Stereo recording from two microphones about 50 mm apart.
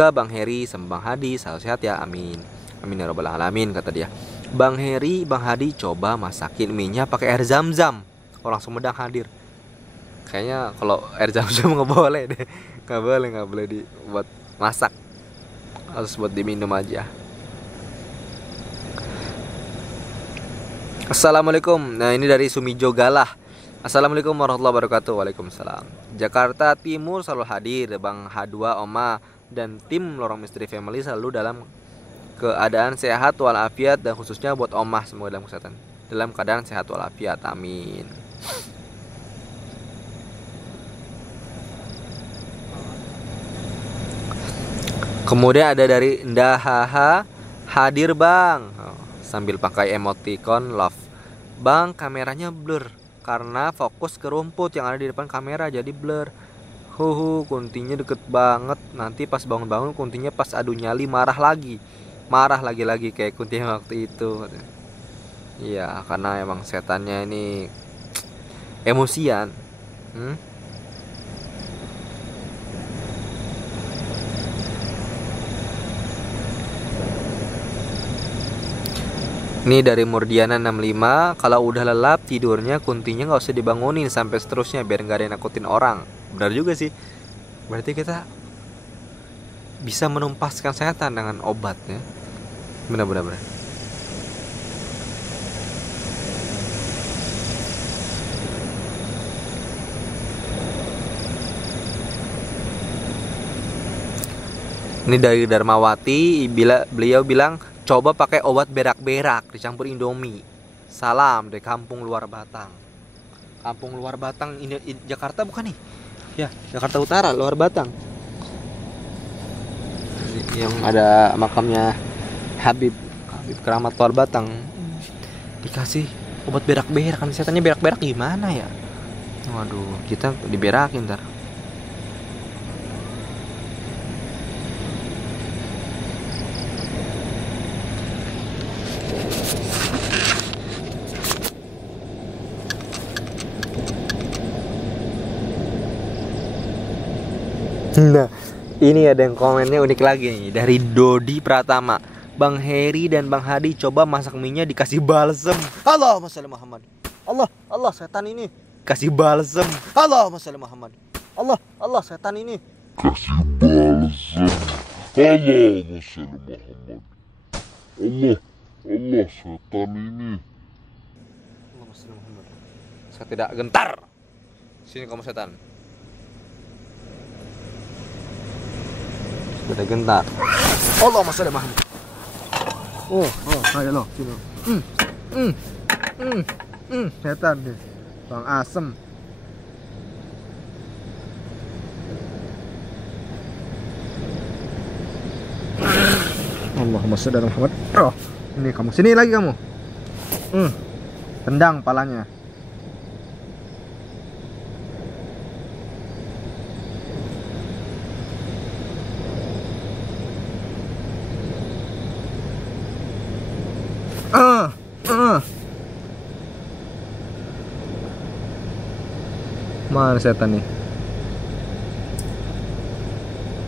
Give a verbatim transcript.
Bang Heri sama Bang Hadi, selalu sehat ya, amin. Amin ya robbal alamin, kata dia. Bang Heri, Bang Hadi coba masakin mie-nya pakai air zam-zam. Orang Sumedang hadir. Kayaknya kalau air zam-zam nggak boleh deh, nggak boleh, nggak boleh dibuat masak, harus buat diminum aja. Assalamualaikum. Nah ini dari Sumijo Galah. Assalamualaikum warahmatullahi wabarakatuh. Waalaikumsalam. Jakarta Timur selalu hadir. Bang H dua Oma dan tim Lorong Misteri Family selalu dalam keadaan sehat walafiat, dan khususnya buat Oma semoga dalam kesehatan, dalam keadaan sehat walafiat, amin. Kemudian ada dari Ndahaha, hadir bang, oh, sambil pakai emoticon love. Bang, kameranya blur karena fokus ke rumput yang ada di depan kamera jadi blur. Huhu, kuntinya deket banget. Nanti pas bangun-bangun kuntinya pas adu nyali marah lagi, marah lagi-lagi kayak kuntinya waktu itu. Iya, karena emang setannya ini emosian. Hmm? Ini dari Murdiana enam lima. Kalau udah lelap tidurnya, kuntinya nggak usah dibangunin sampai seterusnya biar nggak ada yang nakutin orang. Benar juga sih. Berarti kita bisa menumpaskan setan dengan obat ya. Benar-benar. Ini dari Darmawati. Bila beliau bilang coba pakai obat berak-berak dicampur Indomie. Salam dari kampung luar Batang. Kampung luar Batang ini Jakarta bukan nih? Ya, Jakarta Utara, luar Batang. Yang ada makamnya Habib Habib Keramat luar Batang. Dikasih obat berak-berak, kan setannya berak-berak gimana ya? Waduh, kita diberakin ntar. Nah, ini ada yang komennya unik lagi nih dari Dodi Pratama. Bang Heri dan Bang Hadi coba masak mie-nya dikasih balsem. Allahumma sholli Muhammad. Allah, Allah setan ini. Kasih balsem. Allahumma sholli Muhammad. Allah, Allah setan ini. Kasih balsem. Allahumma sholli Muhammad. Allah, Allah setan ini. Allahumma sholli Muhammad. Saya tidak gentar. Sini kamu setan. Sudah gentar. Allahumma sholli Muhammad. Oh, oh, ayo lo, sini. Hmm. Hmm. Hmm. Hmm, setan nih. Bang Asem. Allahumma sholli Muhammad. Oh, ini kamu sini lagi kamu. Hmm. Tendang palanya. Uh, uh. Mana setan nih?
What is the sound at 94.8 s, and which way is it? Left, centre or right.
Vehicle, left.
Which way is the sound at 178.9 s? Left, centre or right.
Left.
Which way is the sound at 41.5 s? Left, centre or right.
Left.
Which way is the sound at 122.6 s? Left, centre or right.
Left.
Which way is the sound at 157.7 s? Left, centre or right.
Centre.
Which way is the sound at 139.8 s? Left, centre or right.
Centre.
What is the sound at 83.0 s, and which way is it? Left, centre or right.
Speech, centre.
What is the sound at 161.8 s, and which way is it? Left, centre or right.
Speech, right.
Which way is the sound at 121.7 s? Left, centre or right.
Left.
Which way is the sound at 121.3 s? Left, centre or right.
Left.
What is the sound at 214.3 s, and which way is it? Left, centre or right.
Gasp, centre.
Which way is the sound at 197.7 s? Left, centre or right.
Centre.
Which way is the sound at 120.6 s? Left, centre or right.
Left.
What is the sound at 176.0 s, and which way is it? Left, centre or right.
Vehicle, left.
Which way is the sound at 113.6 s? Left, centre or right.
Right.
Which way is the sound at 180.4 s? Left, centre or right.
Right.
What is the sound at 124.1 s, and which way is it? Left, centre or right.
A man's voice, centre.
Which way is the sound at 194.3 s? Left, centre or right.
Right.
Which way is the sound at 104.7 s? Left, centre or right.
Left.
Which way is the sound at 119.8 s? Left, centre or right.
Left.